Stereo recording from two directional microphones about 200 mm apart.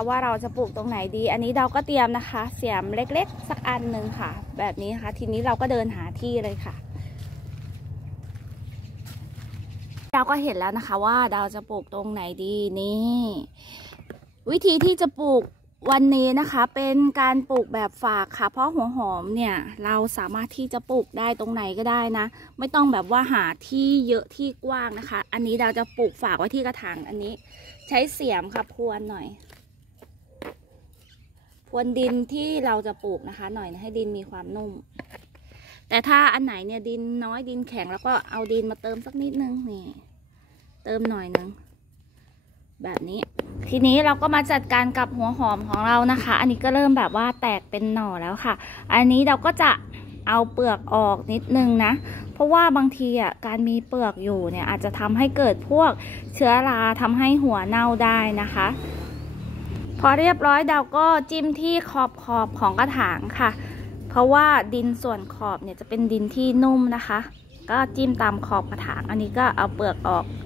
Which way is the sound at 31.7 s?
50° right (ahead or behind).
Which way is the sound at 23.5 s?
55° right (ahead or behind).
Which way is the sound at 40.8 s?
55° right (ahead or behind).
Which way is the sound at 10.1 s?
10° right (ahead or behind).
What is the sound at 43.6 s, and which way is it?
A woman's voice, 10° left (ahead or behind).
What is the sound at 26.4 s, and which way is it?
A woman's voice, 55° right (ahead or behind).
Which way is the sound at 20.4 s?
25° right (ahead or behind).